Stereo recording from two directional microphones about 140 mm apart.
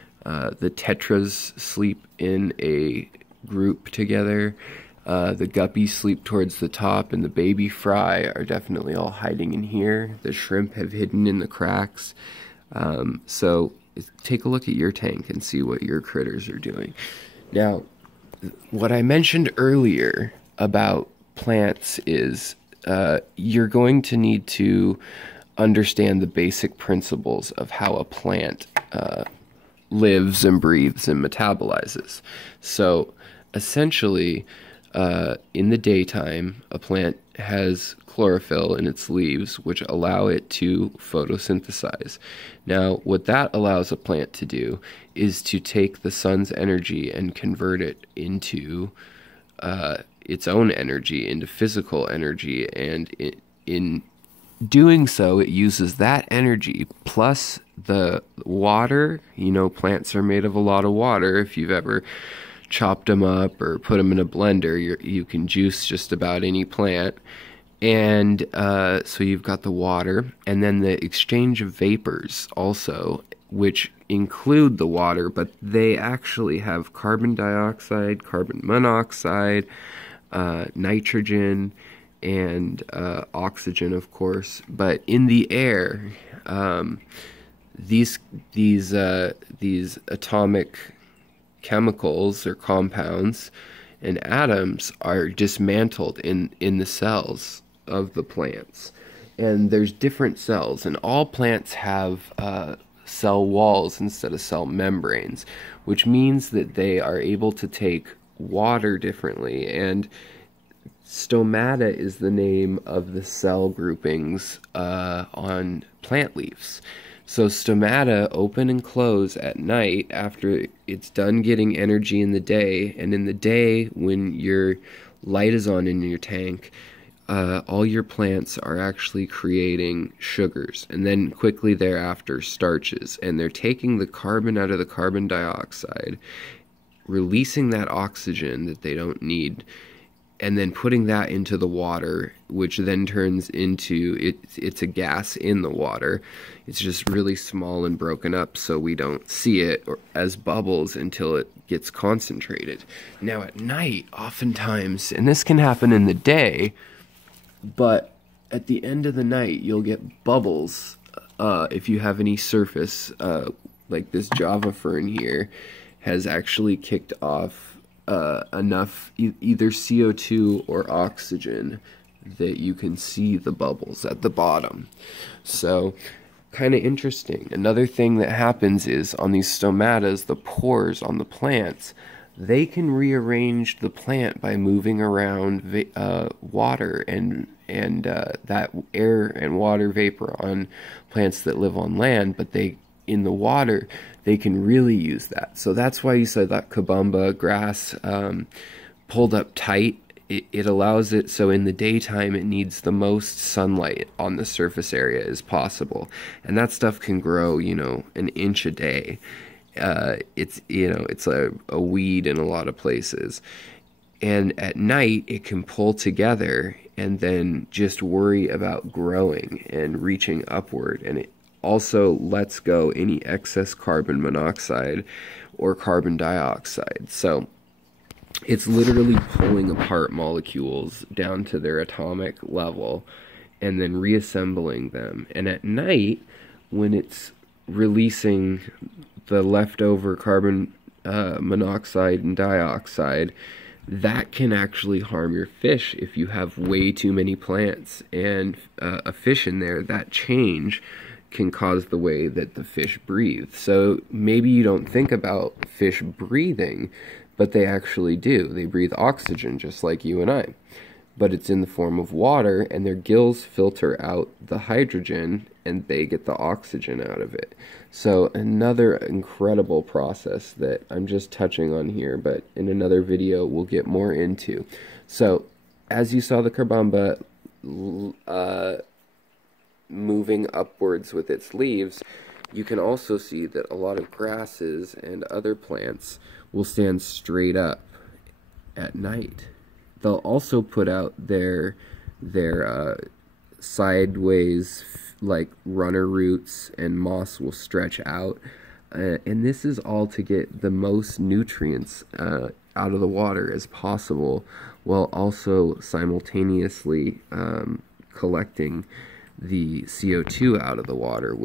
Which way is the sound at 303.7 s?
40° right (ahead or behind).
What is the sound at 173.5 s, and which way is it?
Speech, 5° right (ahead or behind).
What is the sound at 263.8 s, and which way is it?
Speech, 20° right (ahead or behind).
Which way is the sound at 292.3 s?
35° right (ahead or behind).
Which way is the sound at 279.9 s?
35° right (ahead or behind).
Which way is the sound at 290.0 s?
45° right (ahead or behind).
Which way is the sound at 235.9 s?
10° right (ahead or behind).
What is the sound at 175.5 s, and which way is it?
Speech, 25° left (ahead or behind).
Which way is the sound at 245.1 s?
20° right (ahead or behind).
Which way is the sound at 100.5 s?
5° right (ahead or behind).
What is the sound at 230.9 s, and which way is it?
Speech, 20° left (ahead or behind).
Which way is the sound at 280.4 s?
20° right (ahead or behind).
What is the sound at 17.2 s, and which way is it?
Speech, 35° left (ahead or behind).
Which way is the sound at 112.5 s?
25° right (ahead or behind).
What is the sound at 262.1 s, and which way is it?
Speech, 40° right (ahead or behind).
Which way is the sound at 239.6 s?
20° right (ahead or behind).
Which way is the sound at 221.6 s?
10° left (ahead or behind).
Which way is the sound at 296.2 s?
30° right (ahead or behind).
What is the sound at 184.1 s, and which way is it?
Speech, 5° right (ahead or behind).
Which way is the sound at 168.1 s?
20° left (ahead or behind).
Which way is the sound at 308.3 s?
20° right (ahead or behind).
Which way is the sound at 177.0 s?
5° left (ahead or behind).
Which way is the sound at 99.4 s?
25° right (ahead or behind).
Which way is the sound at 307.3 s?
5° right (ahead or behind).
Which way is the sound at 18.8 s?
10° right (ahead or behind).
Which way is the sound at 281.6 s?
35° right (ahead or behind).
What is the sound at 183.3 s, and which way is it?
Speech, 15° right (ahead or behind).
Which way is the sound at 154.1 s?
Centre (ahead or behind).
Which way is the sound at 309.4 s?
35° right (ahead or behind).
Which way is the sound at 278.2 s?
30° right (ahead or behind).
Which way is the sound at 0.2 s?
15° right (ahead or behind).